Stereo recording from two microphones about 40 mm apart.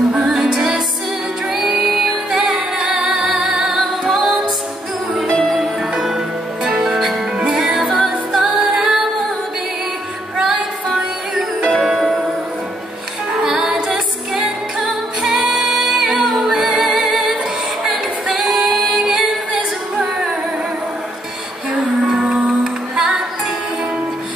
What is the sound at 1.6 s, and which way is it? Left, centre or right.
Music, centre.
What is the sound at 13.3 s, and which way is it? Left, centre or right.
Music, centre.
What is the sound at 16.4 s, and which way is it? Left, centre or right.
Music, centre.